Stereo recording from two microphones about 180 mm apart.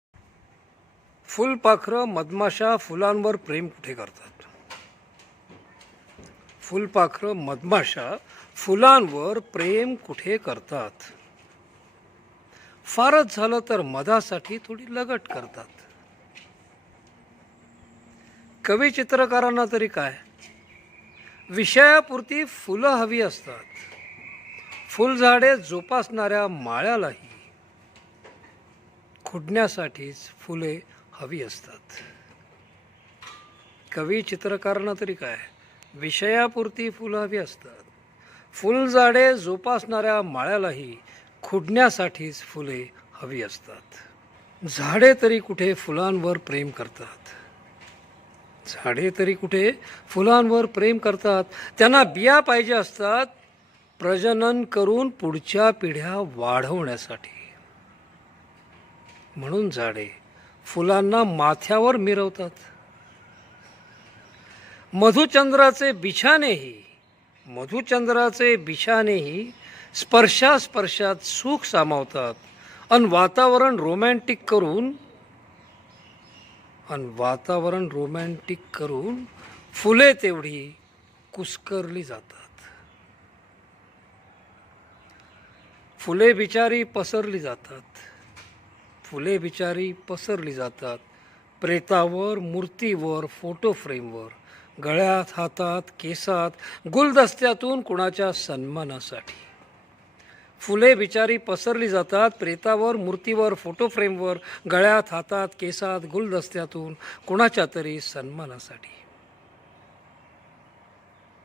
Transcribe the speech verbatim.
फुलपाखरं मधमाशा फुलांवर प्रेम कुठे करतात? फुलपाखरं मधमाशा फुलांवर प्रेम कुठे करतात? फारच झालं तर मधासाठी थोडी लगट करतात. कवी चित्रकारांना तरी काय, विषयापुरती फुलं हवी असतात. फुलझाडे जोपासणाऱ्या माळ्यालाही खुडण्यासाठीच फुले हवी असतात. कवी चित्रकारांना तरी काय, विषयापुरती फुलं हवी असतात. फुलझाडे जोपासणाऱ्या माळ्यालाही खुडण्यासाठीच फुले हवी असतात. झाडे तरी कुठे फुलांवर प्रेम करतात. झाडे तरी कुठे फुलांवर प्रेम करतात. त्यांना बिया पाहिजे असतात प्रजनन करून पुढच्या पिढ्या वाढवण्यासाठी. म्हणून झाडे फुलांना माथ्यावर मिरवतात. मधुचंद्राचे बिछानेही मधुचंद्राचे बिछानेही स्पर्शास्पर्शात सुख सामावतात. अन वातावरण रोमॅन्टिक करून अन वातावरण रोमॅन्टिक करून फुले तेवढी कुस्करली जातात. फुले बिचारी पसरली जातात. फुले बिचारी पसरली जातात. प्रेतावर, मूर्तीवर, फोटो फ्रेमवर, गळ्यात, हातात, केसात, गुलदस्त्यातून कुणाच्या सन्मानासाठी. फुले बिचारी पसरली जातात. प्रेतावर, मूर्तीवर, फोटो फ्रेमवर, गळ्यात, हातात, केसात, गुलदस्त्यातून कुणाच्या तरी सन्मानासाठी.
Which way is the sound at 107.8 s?
20° left (ahead or behind).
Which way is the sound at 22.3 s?
20° left (ahead or behind).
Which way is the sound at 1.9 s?
15° left (ahead or behind).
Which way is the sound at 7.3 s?
15° left (ahead or behind).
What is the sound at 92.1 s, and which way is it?
A man's voice, 20° left (ahead or behind).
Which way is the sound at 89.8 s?
20° left (ahead or behind).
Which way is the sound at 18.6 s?
15° left (ahead or behind).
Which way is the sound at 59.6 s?
20° left (ahead or behind).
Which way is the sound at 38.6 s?
20° left (ahead or behind).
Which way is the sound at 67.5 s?
10° left (ahead or behind).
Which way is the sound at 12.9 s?
15° left (ahead or behind).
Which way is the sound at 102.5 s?
25° left (ahead or behind).